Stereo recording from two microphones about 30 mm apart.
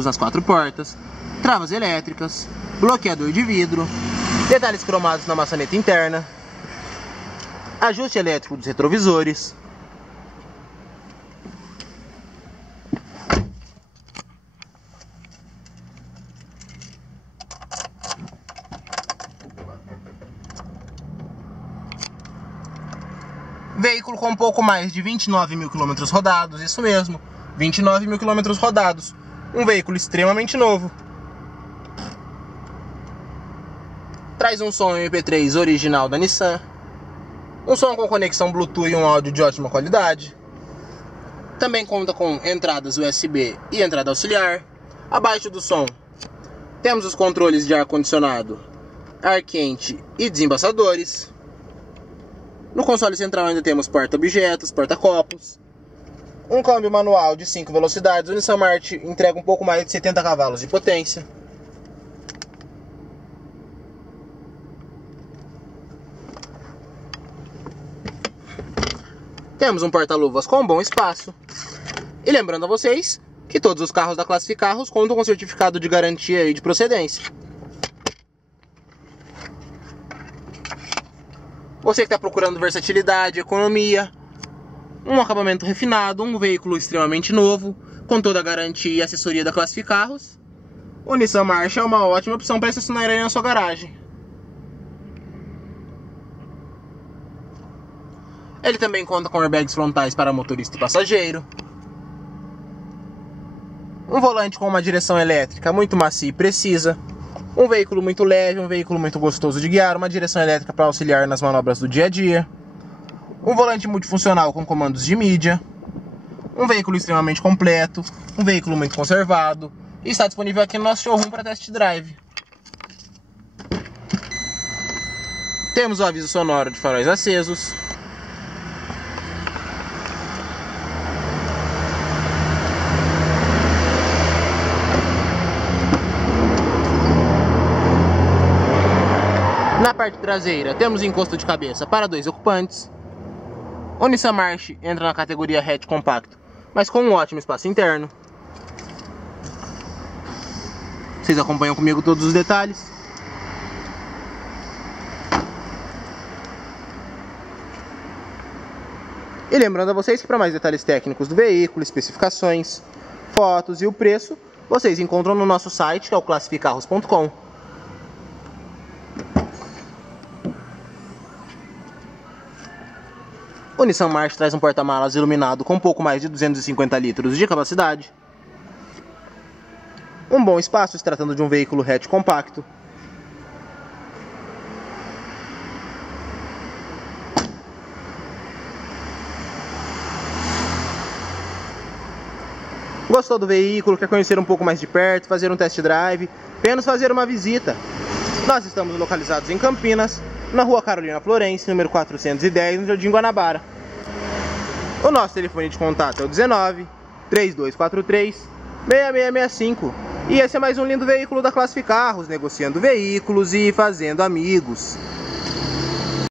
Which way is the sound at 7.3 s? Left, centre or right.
Centre.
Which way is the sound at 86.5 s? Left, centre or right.
Left.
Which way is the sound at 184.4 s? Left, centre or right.
Centre.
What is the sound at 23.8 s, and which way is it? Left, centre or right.
Speech, centre.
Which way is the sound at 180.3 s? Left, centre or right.
Centre.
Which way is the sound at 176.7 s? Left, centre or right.
Centre.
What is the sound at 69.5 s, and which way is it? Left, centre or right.
Speech, centre.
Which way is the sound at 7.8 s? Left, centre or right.
Right.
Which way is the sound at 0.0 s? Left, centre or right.
Right.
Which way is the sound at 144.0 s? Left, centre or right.
Right.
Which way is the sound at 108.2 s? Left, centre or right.
Right.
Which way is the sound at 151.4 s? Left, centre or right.
Centre.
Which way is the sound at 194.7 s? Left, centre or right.
Centre.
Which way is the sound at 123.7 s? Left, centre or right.
Right.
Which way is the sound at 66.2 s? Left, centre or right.
Right.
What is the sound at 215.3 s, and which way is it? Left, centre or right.
Vehicle, centre.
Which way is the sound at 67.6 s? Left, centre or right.
Centre.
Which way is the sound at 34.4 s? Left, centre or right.
Right.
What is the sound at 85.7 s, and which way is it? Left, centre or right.
Speech, left.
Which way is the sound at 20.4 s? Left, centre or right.
Centre.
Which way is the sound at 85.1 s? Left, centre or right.
Left.